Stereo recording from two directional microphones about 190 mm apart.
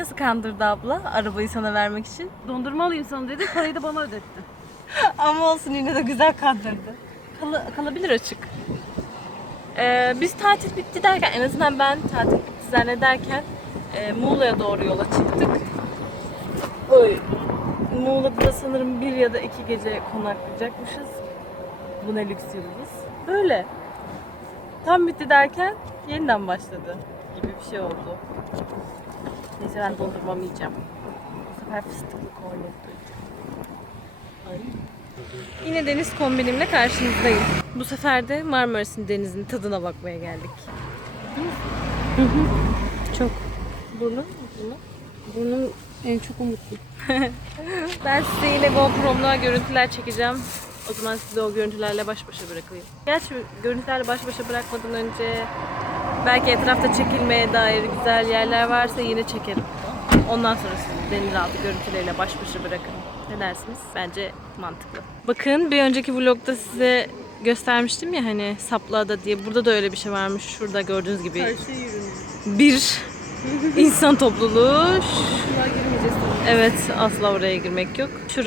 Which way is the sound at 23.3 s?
5° right (ahead or behind).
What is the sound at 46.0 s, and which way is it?
Speech, 40° right (ahead or behind).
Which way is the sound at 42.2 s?
30° right (ahead or behind).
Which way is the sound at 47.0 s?
10° right (ahead or behind).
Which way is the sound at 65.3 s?
5° left (ahead or behind).